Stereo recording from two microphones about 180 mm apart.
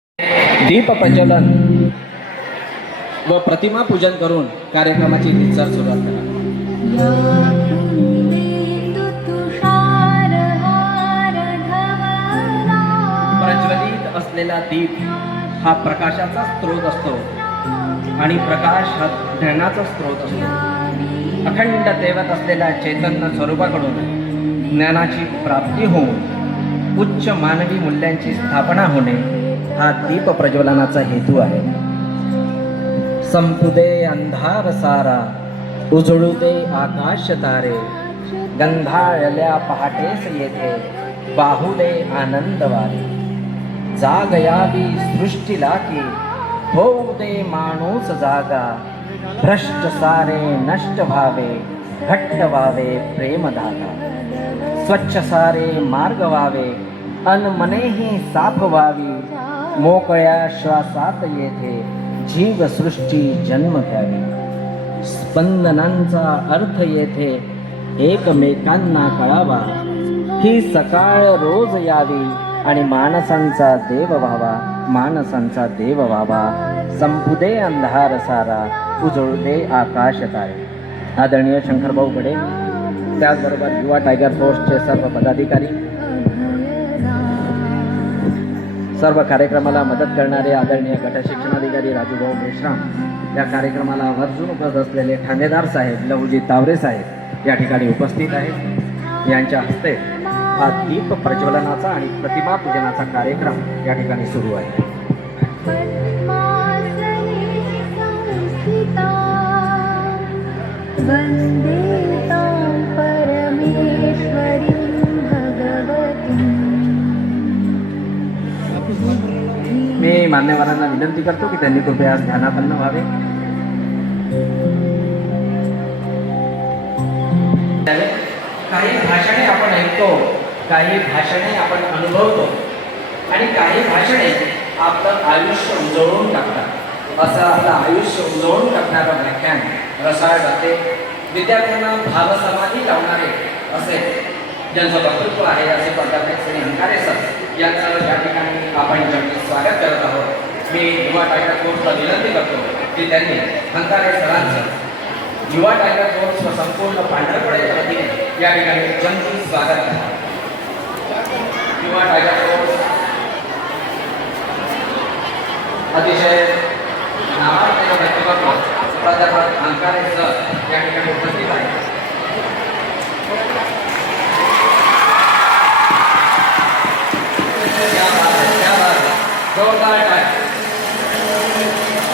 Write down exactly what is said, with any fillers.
दीप प्रज्वलन व प्रतिमा पूजन करून कार्यक्रमाची निश्चित सुरुवात करा. प्रज्वलित असलेला दीप हा प्रकाशाचा स्रोत असतो आणि प्रकाश हा ज्ञानाचा स्रोत असतो. अखंड तेवत असलेल्या चैतन्य स्वरूपाकडून ज्ञानाची प्राप्ती होऊन उच्च मानवी मूल्यांची स्थापना होणे हा दीप प्रज्वलनाचा हेतू आहे. संपुदे अंधार सारा, उजळुदे आकाश तारे, गंधाळल्या पहाटेस येथे बाहुले आनंद वारे. जाग यावी सृष्टीला की होऊ दे माणूस जागा, भ्रष्ट सारे नष्ट व्हावे, घट्ट व्हावे प्रेम धागा. स्वच्छ सारे मार्ग व्हावे, अन मनेही साफ व्हावी, मोकळ्या श्वासात येथे जीव सृष्टी जन्म घ्यावी. स्पंदनांचा अर्थ येथे एकमेकांना कळावा, ही सकाळ रोज यावी आणि माणसांचा देव व्हावा, माणसांचा देव व्हावा. संपुदे अंधार सारा, उजळुदे आकाश तारे. आदरणीय शंकरभाऊ गडे, त्याचबरोबर युवा टायगर फोर्सचे सर्व पदाधिकारी, सर्व कार्यक्रमाला मदत करणारे आदरणीय गट शिक्षणाधिकारी राजूभाऊ मेश्राम, या कार्यक्रमाला आवर्जून उपस्थित असलेले ठाणेदार साहेब लहुजी तावरे साहेब या ठिकाणी उपस्थित आहेत. यांच्या हस्ते हा दीप प्रज्वलनाचा आणि प्रतिमा पूजनाचा कार्यक्रम या ठिकाणी सुरू आहे. मी मान्यवरांना विनंती करतो की त्यांनी कृपया ध्यानापन्न व्हावे. काही भाषणे आपण ऐकतो, काही भाषणे आपण अनुभवतो आणि काही भाषणे आपलं आयुष्य उजळून टाकतात. असं आपलं आयुष्य उजळून टाकणारं व्याख्यान रसाळ जाते. विद्यार्थ्यांना भावसमाधी लावणारे असे ज्यांचं वक्तृत्व आहे असे प्राध्यापक श्री हंकारे सर यांचं या ठिकाणी आपण ज्यांनी स्वागत करत आहोत. मी युवा टायगर फोर्सला विनंती करतो की त्यांनी हंकारे सरांचं युवा टायगर फोर्स व संपूर्ण पांढरकड्याच्या वतीने या ठिकाणी जंगी स्वागत करा. युवा टायगर फोर्स अतिशय नावाजलेलं व्यक्तिमत्व प्राध्यापक हंकारे सर या ठिकाणी उपस्थित आहे. जोरदार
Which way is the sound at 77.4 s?
5° left (ahead or behind).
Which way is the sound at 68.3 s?
35° left (ahead or behind).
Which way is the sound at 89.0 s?
25° left (ahead or behind).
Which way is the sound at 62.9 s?
20° left (ahead or behind).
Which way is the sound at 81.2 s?
5° left (ahead or behind).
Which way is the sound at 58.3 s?
10° left (ahead or behind).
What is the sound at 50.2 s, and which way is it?
Speech, 10° left (ahead or behind).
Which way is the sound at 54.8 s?
10° left (ahead or behind).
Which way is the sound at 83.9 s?
25° left (ahead or behind).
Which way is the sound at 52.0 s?
15° left (ahead or behind).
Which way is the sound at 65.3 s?
30° left (ahead or behind).